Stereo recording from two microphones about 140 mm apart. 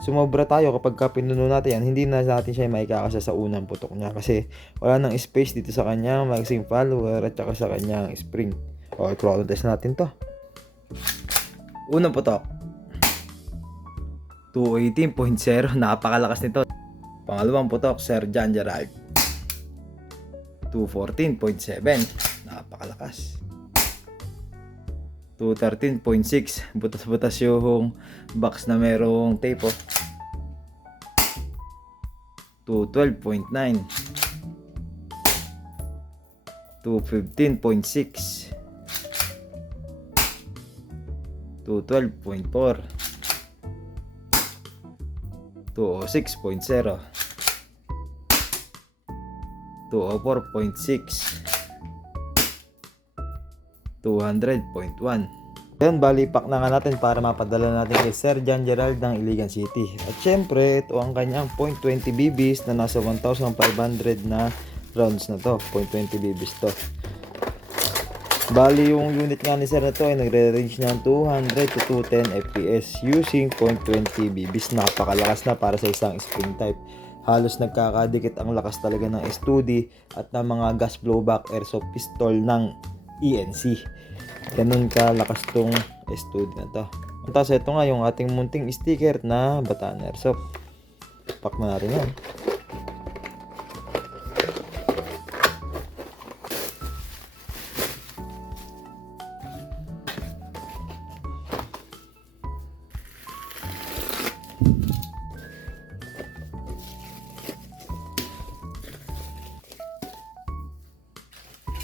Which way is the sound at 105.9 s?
Centre (ahead or behind).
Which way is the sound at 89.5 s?
Centre (ahead or behind).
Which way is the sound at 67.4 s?
20° left (ahead or behind).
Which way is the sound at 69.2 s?
20° left (ahead or behind).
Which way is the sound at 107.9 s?
5° left (ahead or behind).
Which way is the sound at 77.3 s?
40° left (ahead or behind).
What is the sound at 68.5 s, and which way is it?
Speech, 5° left (ahead or behind).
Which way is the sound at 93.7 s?
Centre (ahead or behind).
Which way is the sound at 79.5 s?
15° left (ahead or behind).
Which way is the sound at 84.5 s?
20° left (ahead or behind).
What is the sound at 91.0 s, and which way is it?
Music, centre (ahead or behind).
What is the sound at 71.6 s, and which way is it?
Speech, centre (ahead or behind).